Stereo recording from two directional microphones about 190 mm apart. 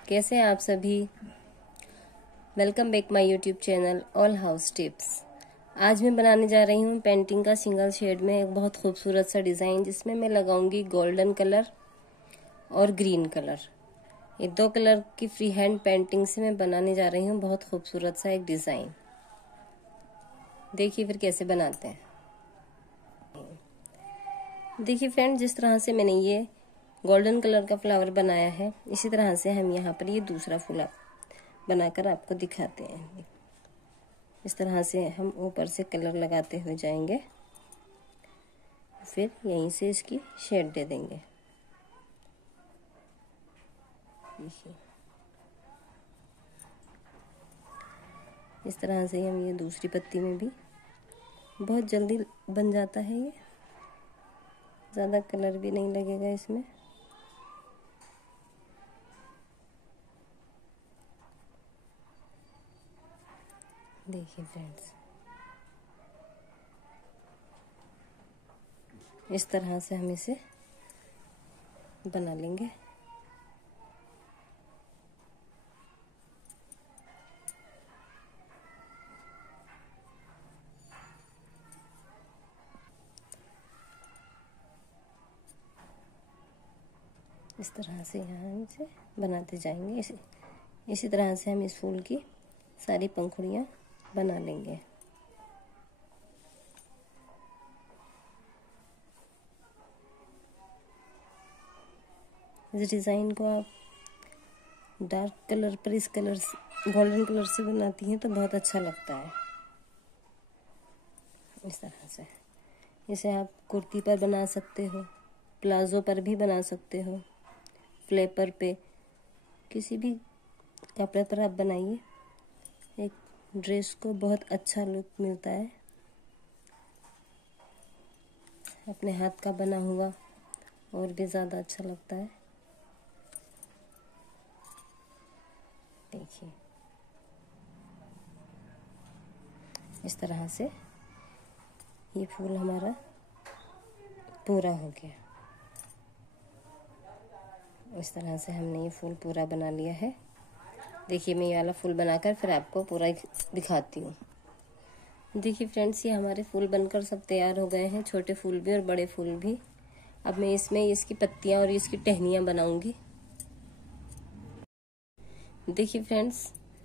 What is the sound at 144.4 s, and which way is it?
Speech, 50° left (ahead or behind).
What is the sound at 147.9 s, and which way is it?
Speech, 50° left (ahead or behind).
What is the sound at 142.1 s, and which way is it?
Speech, 45° left (ahead or behind).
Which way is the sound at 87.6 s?
45° left (ahead or behind).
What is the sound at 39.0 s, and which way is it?
Speech, 55° left (ahead or behind).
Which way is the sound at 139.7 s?
50° left (ahead or behind).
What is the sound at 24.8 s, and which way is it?
Speech, 60° left (ahead or behind).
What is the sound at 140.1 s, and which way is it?
Speech, 45° left (ahead or behind).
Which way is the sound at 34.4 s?
55° left (ahead or behind).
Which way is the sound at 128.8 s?
55° left (ahead or behind).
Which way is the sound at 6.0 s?
50° left (ahead or behind).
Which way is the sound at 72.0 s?
60° left (ahead or behind).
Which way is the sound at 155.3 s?
55° left (ahead or behind).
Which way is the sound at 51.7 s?
55° left (ahead or behind).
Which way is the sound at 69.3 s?
45° left (ahead or behind).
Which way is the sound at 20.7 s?
50° left (ahead or behind).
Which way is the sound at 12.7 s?
50° left (ahead or behind).